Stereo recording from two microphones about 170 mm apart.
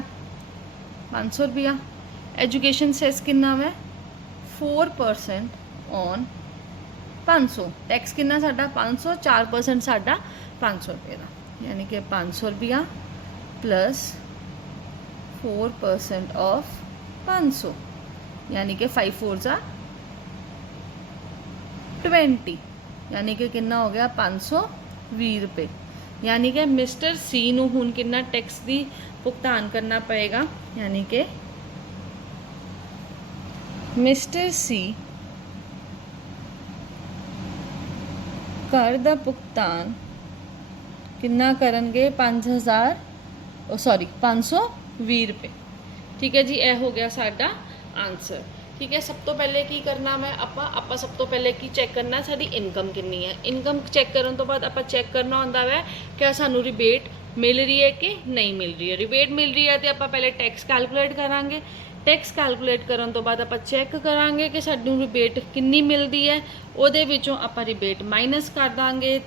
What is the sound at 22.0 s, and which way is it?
Speech, 65° right (ahead or behind).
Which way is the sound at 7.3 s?
65° right (ahead or behind).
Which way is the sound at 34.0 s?
35° right (ahead or behind).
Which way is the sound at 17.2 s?
60° right (ahead or behind).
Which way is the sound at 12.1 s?
55° right (ahead or behind).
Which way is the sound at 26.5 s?
35° right (ahead or behind).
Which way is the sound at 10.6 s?
55° right (ahead or behind).